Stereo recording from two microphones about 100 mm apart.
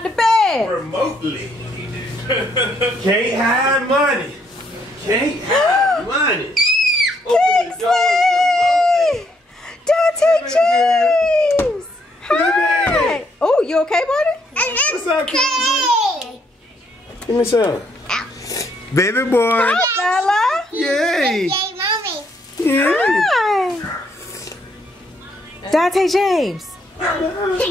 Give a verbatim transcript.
The bed. Remotely. Can't hide money. Can't hide money. Open the doors remotely. Dante James. Hi. Oh, you okay, buddy? What's up, Kingsley? Give me some. Baby boy. Hi, Bella. Yay. Yay, mommy. Yay. Hi. Dante James.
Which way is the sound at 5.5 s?
5° left (ahead or behind).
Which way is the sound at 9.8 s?
5° left (ahead or behind).